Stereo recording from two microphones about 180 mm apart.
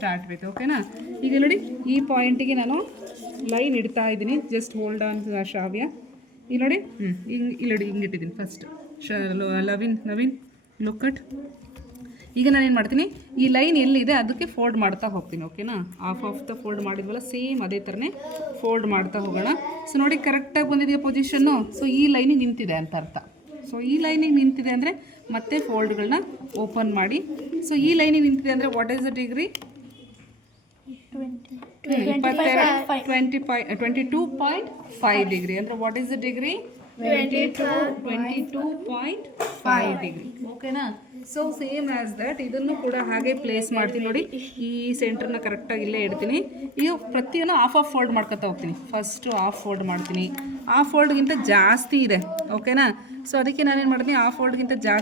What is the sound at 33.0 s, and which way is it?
A woman's voice, 60° right (ahead or behind).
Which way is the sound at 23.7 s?
60° right (ahead or behind).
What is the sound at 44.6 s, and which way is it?
A woman's voice, 60° right (ahead or behind).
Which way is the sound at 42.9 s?
75° right (ahead or behind).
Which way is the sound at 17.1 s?
50° right (ahead or behind).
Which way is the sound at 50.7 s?
70° right (ahead or behind).